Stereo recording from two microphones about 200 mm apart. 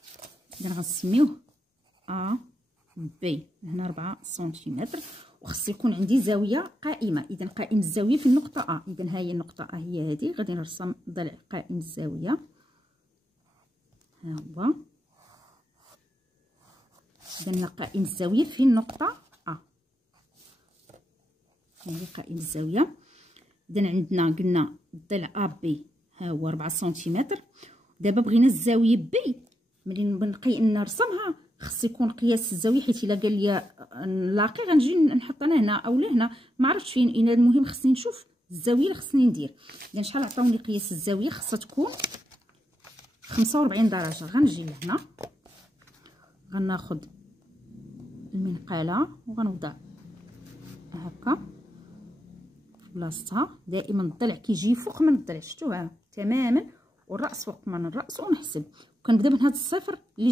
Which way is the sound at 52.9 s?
25° right (ahead or behind).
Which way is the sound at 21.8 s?
30° right (ahead or behind).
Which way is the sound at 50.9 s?
20° right (ahead or behind).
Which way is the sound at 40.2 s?
25° right (ahead or behind).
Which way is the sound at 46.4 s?
20° right (ahead or behind).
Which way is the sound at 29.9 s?
20° right (ahead or behind).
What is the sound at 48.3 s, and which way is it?
Speech, 20° right (ahead or behind).